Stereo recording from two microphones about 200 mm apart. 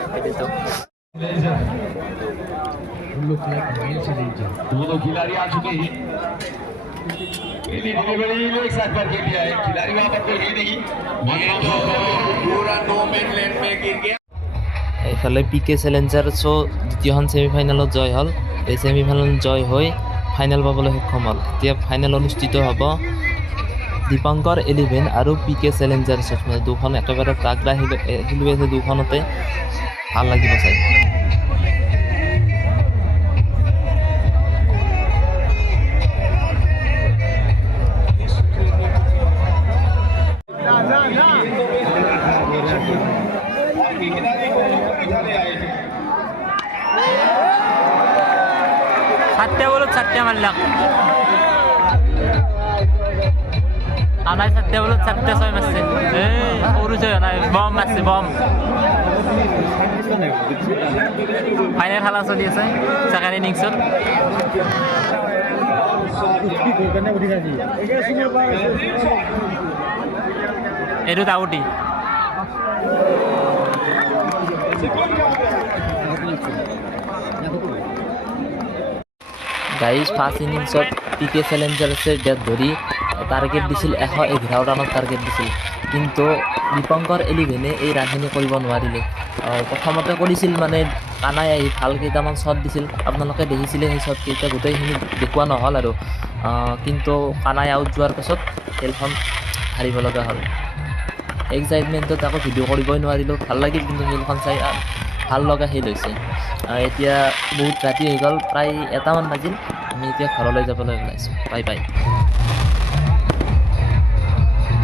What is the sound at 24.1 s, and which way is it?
Speech, centre (ahead or behind).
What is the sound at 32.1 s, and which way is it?
Music, 50° left (ahead or behind).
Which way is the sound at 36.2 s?
45° left (ahead or behind).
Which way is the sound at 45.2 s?
60° left (ahead or behind).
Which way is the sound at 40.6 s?
35° right (ahead or behind).